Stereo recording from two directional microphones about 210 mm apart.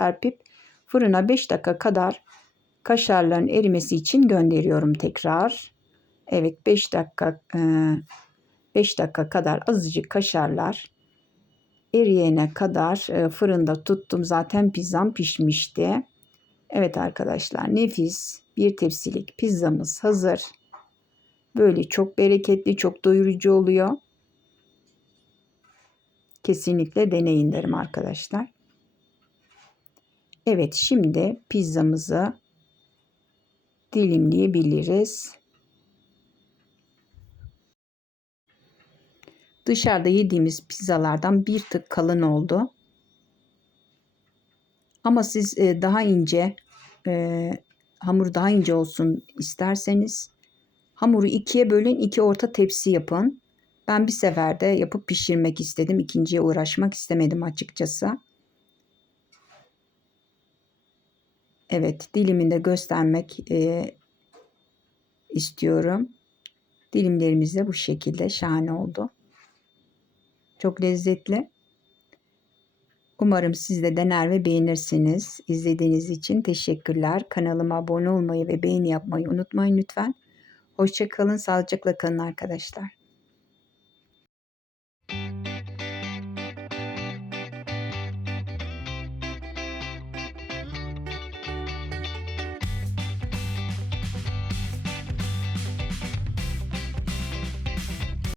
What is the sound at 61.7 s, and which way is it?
A woman's voice, 20° left (ahead or behind).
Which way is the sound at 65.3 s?
20° left (ahead or behind).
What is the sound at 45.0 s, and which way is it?
Speech, 20° left (ahead or behind).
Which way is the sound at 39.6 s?
20° left (ahead or behind).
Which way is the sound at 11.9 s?
15° left (ahead or behind).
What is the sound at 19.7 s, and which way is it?
Speech, 15° left (ahead or behind).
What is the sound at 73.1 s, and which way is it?
A woman's voice, 20° left (ahead or behind).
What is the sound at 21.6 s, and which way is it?
Speech, 10° left (ahead or behind).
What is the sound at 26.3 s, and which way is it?
Speech, 15° left (ahead or behind).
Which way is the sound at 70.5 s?
15° left (ahead or behind).